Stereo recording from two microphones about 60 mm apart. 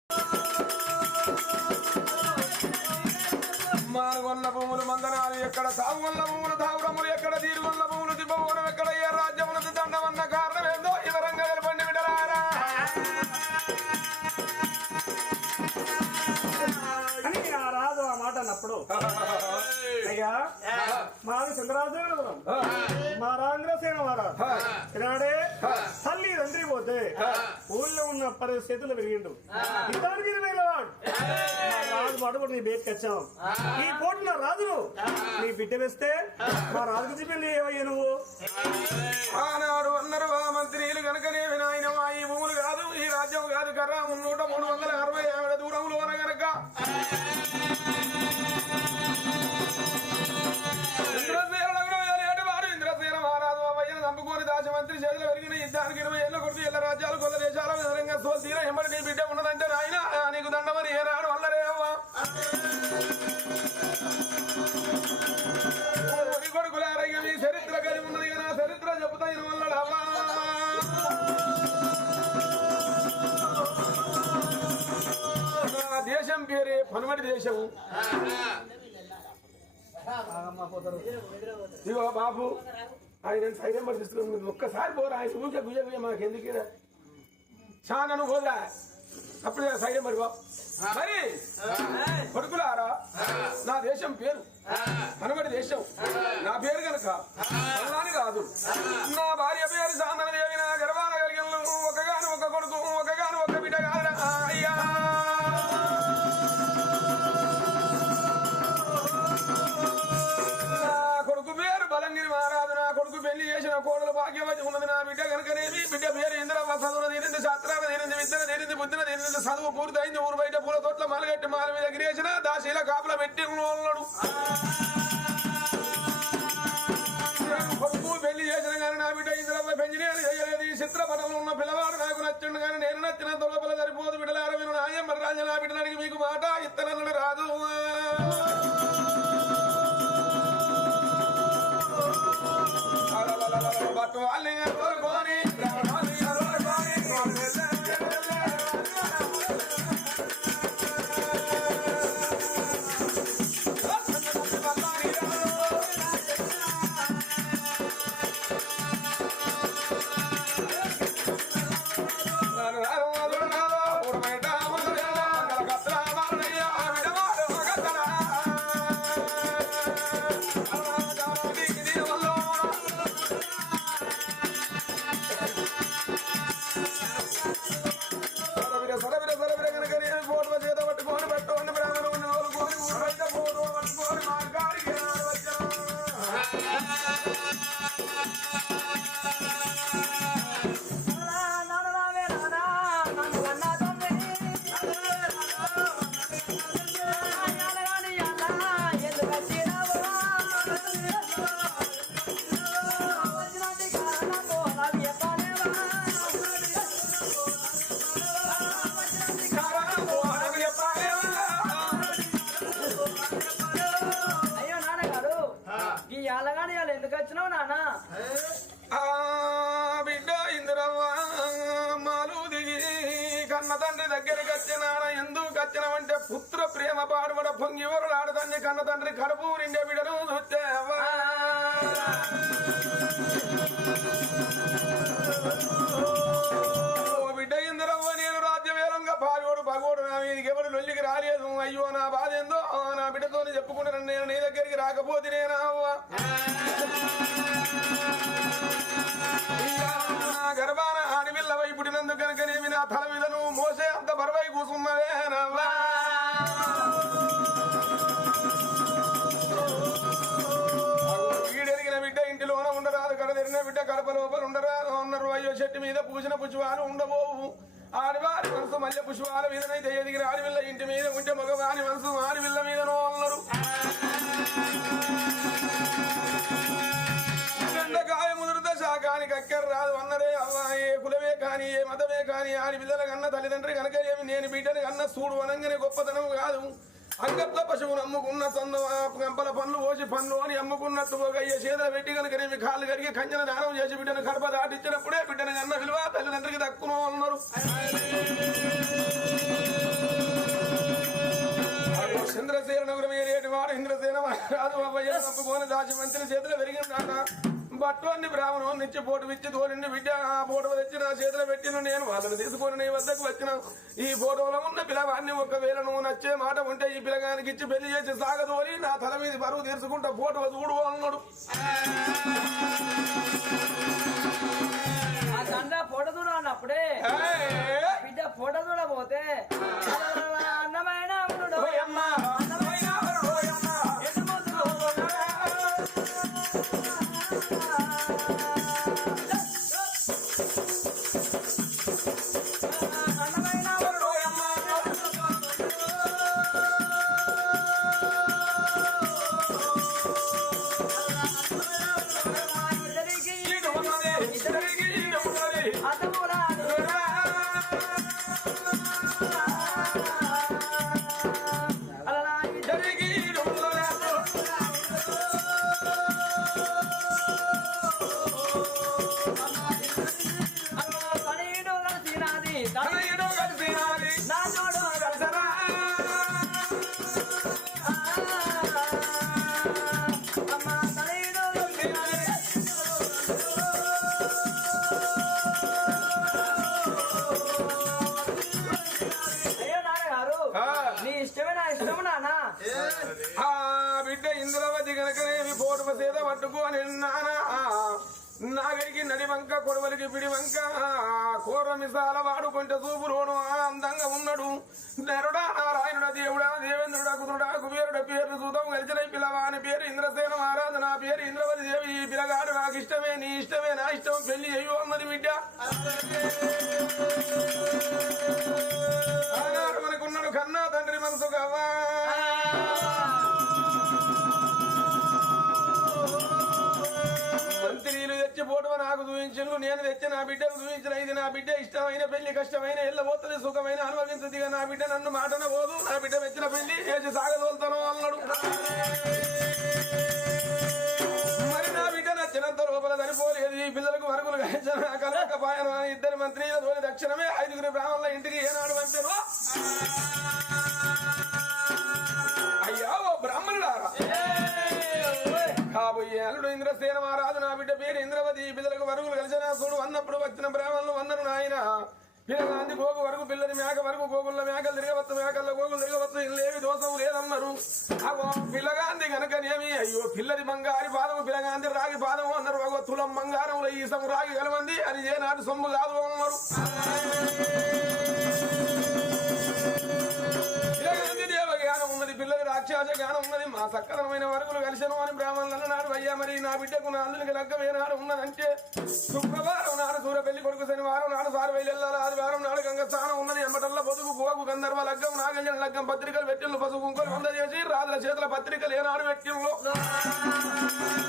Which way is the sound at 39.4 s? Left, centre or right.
Right.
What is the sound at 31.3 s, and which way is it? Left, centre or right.
Sheep, centre.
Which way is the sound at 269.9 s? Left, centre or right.
Right.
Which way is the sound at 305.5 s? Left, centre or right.
Right.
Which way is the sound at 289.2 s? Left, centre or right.
Centre.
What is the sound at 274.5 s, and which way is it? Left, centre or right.
Music, centre.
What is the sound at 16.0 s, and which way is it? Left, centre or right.
Music, centre.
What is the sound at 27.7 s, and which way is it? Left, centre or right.
A man's voice, left.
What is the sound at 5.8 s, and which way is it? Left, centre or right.
Music, centre.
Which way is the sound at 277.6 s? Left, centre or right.
Centre.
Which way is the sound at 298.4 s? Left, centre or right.
Centre.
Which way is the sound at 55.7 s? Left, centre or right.
Right.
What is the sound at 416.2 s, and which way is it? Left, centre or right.
Music, centre.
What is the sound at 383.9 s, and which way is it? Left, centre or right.
Music, centre.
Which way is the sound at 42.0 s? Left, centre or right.
Right.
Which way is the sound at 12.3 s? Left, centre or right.
Centre.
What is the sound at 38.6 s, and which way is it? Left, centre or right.
Music, centre.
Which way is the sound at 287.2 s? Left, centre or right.
Centre.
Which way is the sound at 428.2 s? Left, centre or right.
Centre.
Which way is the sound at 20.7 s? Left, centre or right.
Centre.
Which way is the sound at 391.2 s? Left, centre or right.
Left.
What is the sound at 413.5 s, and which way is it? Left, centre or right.
A man's voice, centre.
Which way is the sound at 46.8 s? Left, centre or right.
Centre.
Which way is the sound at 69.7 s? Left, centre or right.
Right.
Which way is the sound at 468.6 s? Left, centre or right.
Right.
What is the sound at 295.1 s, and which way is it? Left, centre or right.
A man's voice, centre.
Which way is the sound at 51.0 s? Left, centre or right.
Right.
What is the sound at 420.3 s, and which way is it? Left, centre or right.
Speech, right.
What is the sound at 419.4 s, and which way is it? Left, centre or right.
Music, right.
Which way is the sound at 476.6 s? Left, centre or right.
Centre.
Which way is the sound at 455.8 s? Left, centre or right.
Right.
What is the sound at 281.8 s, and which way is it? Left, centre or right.
A man's voice, centre.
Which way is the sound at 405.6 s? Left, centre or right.
Right.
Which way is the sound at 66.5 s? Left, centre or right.
Centre.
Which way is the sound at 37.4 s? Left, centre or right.
Left.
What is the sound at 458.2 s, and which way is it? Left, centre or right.
A man's voice, centre.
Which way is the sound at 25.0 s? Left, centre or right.
Left.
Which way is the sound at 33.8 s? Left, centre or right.
Left.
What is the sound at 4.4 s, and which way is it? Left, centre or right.
Speech, centre.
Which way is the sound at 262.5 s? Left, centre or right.
Centre.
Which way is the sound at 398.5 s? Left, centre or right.
Right.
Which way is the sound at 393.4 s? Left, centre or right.
Right.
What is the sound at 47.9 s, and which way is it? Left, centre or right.
Music, centre.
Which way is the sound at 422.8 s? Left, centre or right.
Centre.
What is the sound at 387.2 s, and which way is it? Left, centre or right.
Music, centre.